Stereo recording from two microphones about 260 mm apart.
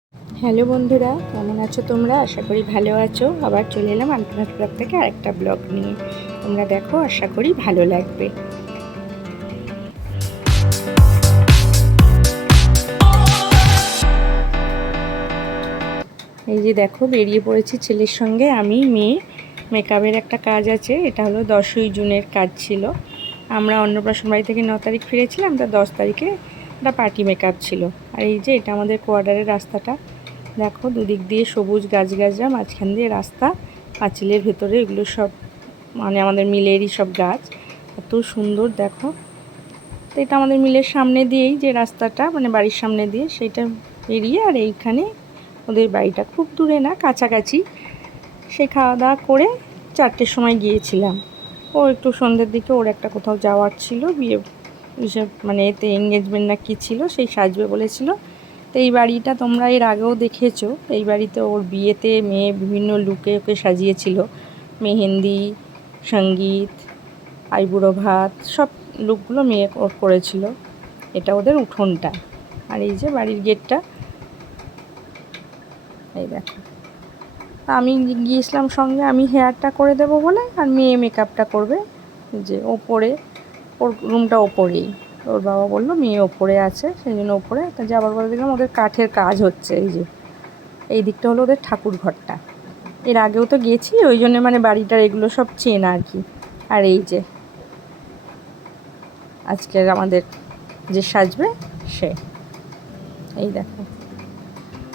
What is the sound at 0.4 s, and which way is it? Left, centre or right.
Speech, right.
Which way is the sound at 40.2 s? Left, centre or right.
Centre.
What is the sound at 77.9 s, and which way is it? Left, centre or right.
Speech, centre.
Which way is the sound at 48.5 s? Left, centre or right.
Centre.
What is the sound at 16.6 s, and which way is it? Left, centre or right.
Speech, centre.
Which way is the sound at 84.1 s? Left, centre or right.
Centre.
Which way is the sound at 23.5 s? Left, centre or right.
Centre.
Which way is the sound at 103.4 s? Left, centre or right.
Centre.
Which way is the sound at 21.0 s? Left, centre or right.
Centre.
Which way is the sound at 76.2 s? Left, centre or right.
Centre.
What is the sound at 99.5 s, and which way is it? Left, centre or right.
Speech, centre.